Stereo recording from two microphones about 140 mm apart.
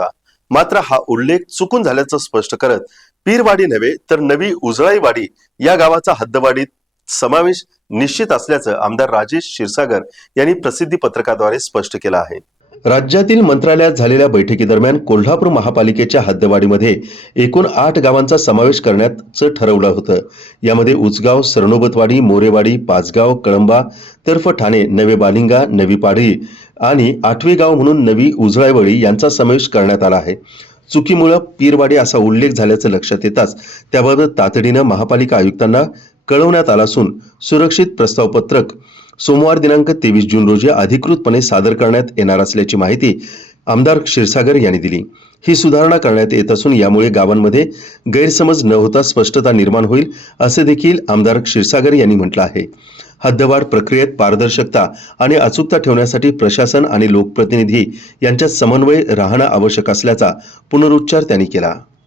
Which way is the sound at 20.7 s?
45° left (ahead or behind).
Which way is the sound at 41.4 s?
45° left (ahead or behind).